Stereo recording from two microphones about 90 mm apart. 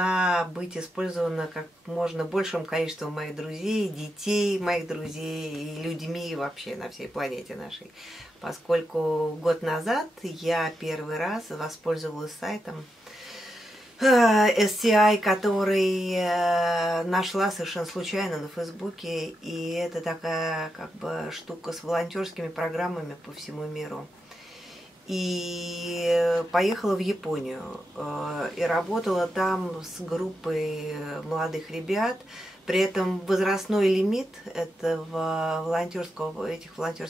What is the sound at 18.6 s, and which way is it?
Speech, centre (ahead or behind).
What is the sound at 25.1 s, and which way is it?
Speech, centre (ahead or behind).